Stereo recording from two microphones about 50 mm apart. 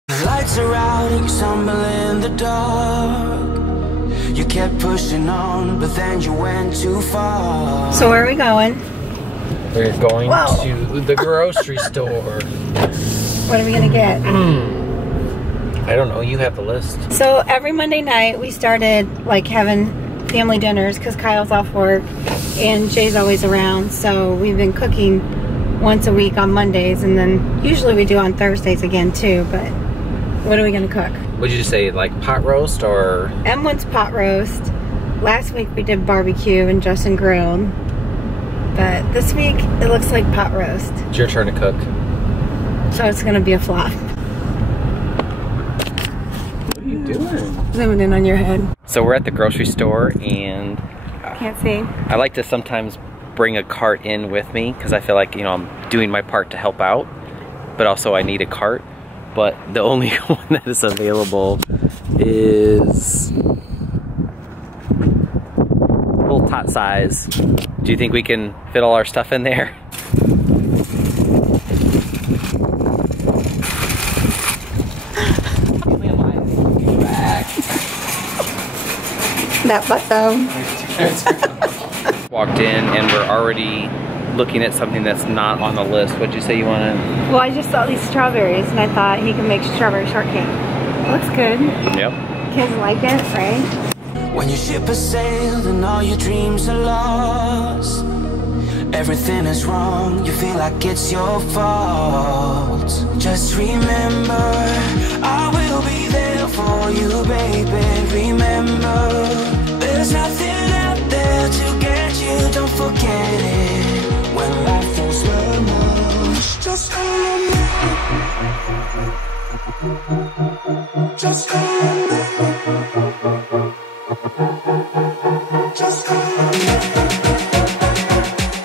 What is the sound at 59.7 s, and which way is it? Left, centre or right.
Speech, left.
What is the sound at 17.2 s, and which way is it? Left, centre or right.
Speech, left.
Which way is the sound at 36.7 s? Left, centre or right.
Left.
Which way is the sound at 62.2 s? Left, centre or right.
Centre.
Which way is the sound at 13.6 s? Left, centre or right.
Left.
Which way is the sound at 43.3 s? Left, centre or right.
Left.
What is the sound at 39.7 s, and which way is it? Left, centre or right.
Speech, centre.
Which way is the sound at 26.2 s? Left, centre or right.
Left.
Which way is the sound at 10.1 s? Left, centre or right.
Left.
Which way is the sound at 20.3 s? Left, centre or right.
Left.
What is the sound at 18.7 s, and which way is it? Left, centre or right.
Speech, left.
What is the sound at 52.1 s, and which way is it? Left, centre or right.
Speech, left.